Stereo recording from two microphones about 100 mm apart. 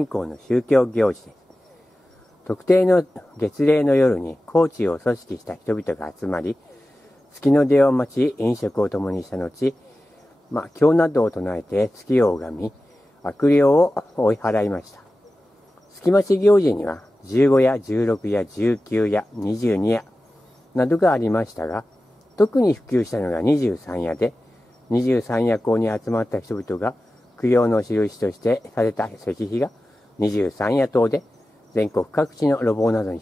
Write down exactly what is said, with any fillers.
信仰の宗教行事です。特定の月齢の夜に高知を組織した人々が集まり、月の出を待ち、飲食を共にした後、まあ、経などを唱えて月を拝み、悪霊を追い払いました。月待ち行事には、じゅうごやじゅうろくやじゅうきゅうやにじゅうにやなどがありましたが、特に普及したのがにじゅうさんやで、にじゅうさんや講に集まった人々が供養の印としてされた石碑がにじゅうさんや塔で、全国各地の路傍などに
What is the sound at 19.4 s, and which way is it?
Speech, 30° left (ahead or behind).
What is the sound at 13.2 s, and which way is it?
Speech, 15° left (ahead or behind).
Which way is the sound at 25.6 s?
25° left (ahead or behind).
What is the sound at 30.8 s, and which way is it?
Speech, 30° left (ahead or behind).